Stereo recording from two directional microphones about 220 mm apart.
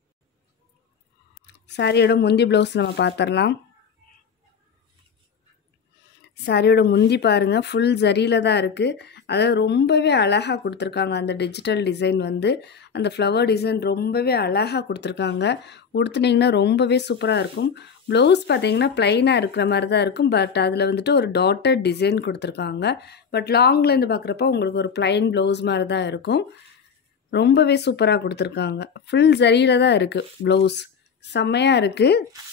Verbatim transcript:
சாரியோட முந்தி ப்ளவுஸ் நம்ம பார்த்துடலாம். சாரியோட முந்தி பாருங்கள், ஃபுல் ஜரியில் தான் இருக்குது. அதாவது ரொம்பவே அழகாக கொடுத்துருக்காங்க. அந்த டிஜிட்டல் டிசைன் வந்து அந்த ஃப்ளவர் டிசைன் ரொம்பவே அழகாக கொடுத்துருக்காங்க. உடுத்துனீங்கன்னா ரொம்பவே சூப்பராக இருக்கும். ப்ளவுஸ் பார்த்தீங்கன்னா ப்ளைனாக இருக்கிற மாதிரி தான் இருக்கும். பட் அதில் வந்துட்டு ஒரு டாட்டட் டிசைன் கொடுத்துருக்காங்க. பட் லாங்லேருந்து பார்க்குறப்ப உங்களுக்கு ஒரு ப்ளைன் ப்ளவுஸ் மாதிரி தான் இருக்கும். ரொம்பவே சூப்பராக கொடுத்துருக்காங்க. ஃபுல் ஜரியில் தான் இருக்குது ப்ளவுஸ். செம்மையாக இருக்குது.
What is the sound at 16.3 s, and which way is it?
Speech, 50° left (ahead or behind).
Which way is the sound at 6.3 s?
50° left (ahead or behind).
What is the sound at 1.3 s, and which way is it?
Speech, 50° left (ahead or behind).